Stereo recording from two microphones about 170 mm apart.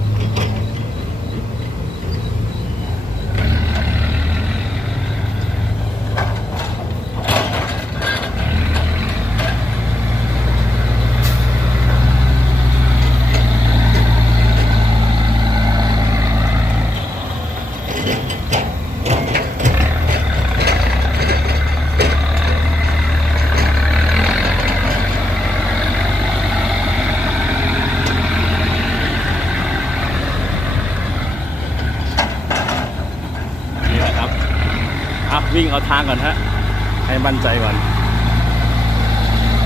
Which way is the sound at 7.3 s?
10° left (ahead or behind).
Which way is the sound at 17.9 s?
50° right (ahead or behind).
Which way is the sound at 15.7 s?
20° right (ahead or behind).